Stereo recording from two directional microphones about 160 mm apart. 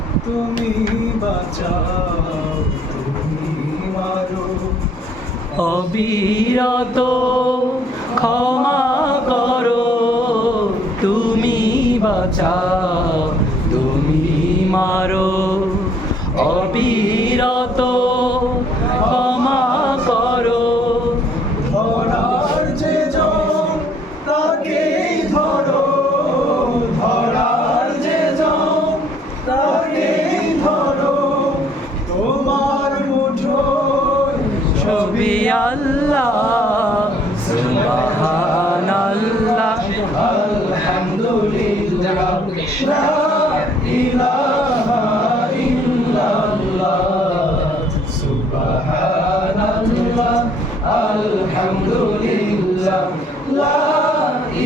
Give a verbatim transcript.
তুমি বাঁচাও তুমি মারো অবিরত ক্ষমা করো তুমি বাঁচাও তুমি মারো অবিরত ক্ষমা করো ধরার যে জন তাকেই ধরো ধরার যে জন তাকেই ধরো তোমার মুঠোয় ছবি আল্লাহ সুবহানাল্লাহ আলহামদুলিল্লাহ লা ইলাহা ইল্লাল্লাহ সুবহানাল্লাহ আলহামদুলিল্লাহ লা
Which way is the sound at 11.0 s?
30° left (ahead or behind).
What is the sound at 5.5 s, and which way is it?
Chant, 15° left (ahead or behind).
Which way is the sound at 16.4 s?
25° left (ahead or behind).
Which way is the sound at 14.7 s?
20° left (ahead or behind).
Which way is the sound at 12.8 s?
25° left (ahead or behind).